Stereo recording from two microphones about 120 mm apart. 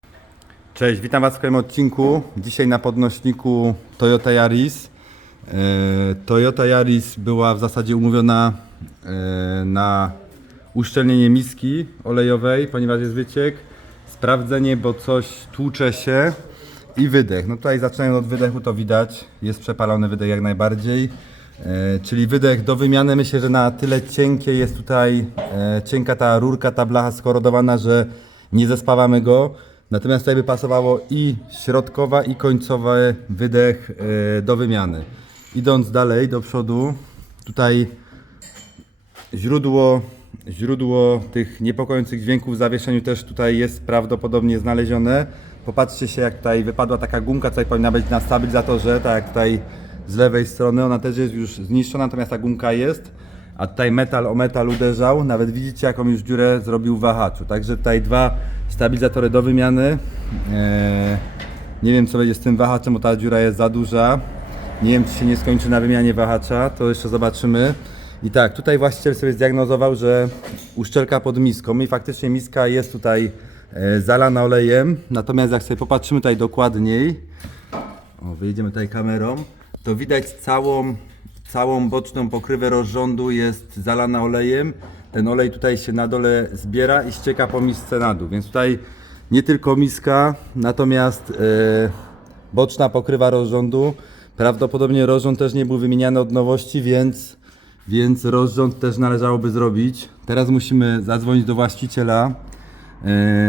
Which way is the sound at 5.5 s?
75° right (ahead or behind).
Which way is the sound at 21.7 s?
60° right (ahead or behind).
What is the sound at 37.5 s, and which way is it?
A man's voice, 35° right (ahead or behind).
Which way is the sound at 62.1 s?
45° right (ahead or behind).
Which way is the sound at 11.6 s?
10° left (ahead or behind).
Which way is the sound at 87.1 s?
25° left (ahead or behind).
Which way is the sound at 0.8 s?
10° right (ahead or behind).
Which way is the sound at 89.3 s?
30° right (ahead or behind).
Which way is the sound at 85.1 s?
45° left (ahead or behind).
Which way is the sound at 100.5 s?
50° right (ahead or behind).